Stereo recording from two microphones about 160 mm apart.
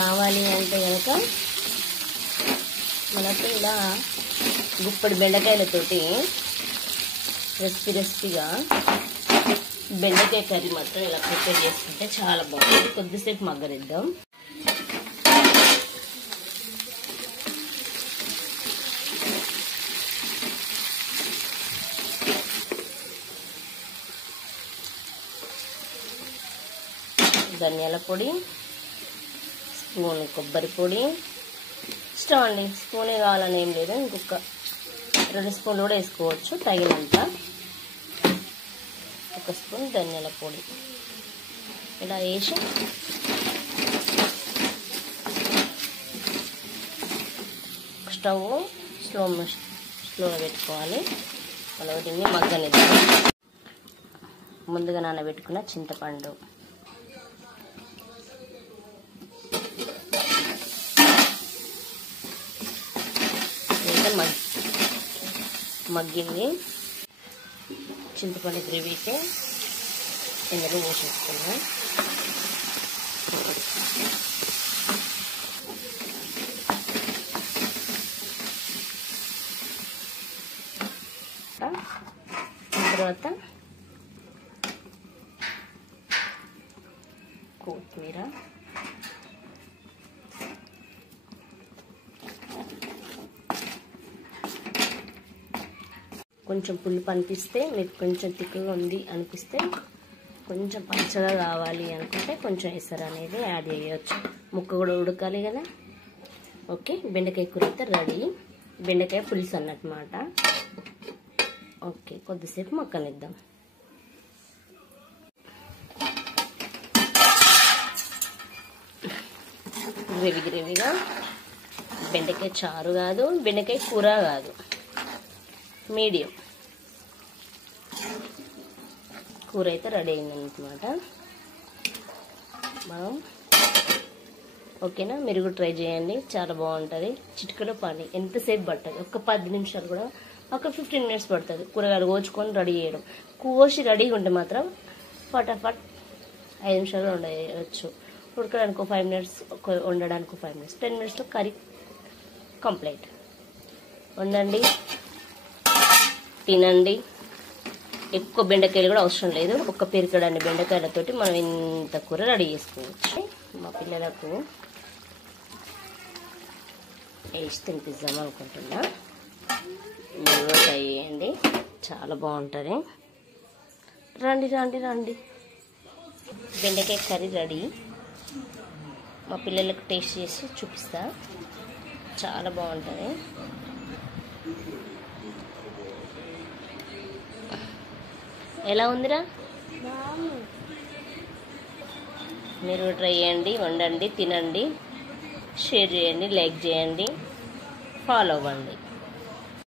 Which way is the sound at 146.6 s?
10° left (ahead or behind).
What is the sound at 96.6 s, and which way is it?
Speech, 15° left (ahead or behind).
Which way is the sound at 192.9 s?
Centre (ahead or behind).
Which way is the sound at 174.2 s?
Centre (ahead or behind).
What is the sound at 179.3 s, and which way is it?
A woman's voice, 5° right (ahead or behind).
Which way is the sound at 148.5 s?
5° left (ahead or behind).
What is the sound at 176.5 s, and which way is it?
Speech, centre (ahead or behind).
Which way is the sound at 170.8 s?
15° left (ahead or behind).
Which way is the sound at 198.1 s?
5° right (ahead or behind).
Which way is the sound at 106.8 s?
35° left (ahead or behind).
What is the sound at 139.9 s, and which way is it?
Speech, 20° left (ahead or behind).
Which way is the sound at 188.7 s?
Centre (ahead or behind).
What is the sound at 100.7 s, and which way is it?
Speech, 15° left (ahead or behind).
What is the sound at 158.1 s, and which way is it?
Speech, centre (ahead or behind).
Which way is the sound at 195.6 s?
5° right (ahead or behind).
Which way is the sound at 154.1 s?
Centre (ahead or behind).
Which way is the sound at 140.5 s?
10° left (ahead or behind).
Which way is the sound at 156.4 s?
5° left (ahead or behind).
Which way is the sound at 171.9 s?
10° left (ahead or behind).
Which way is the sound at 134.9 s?
5° left (ahead or behind).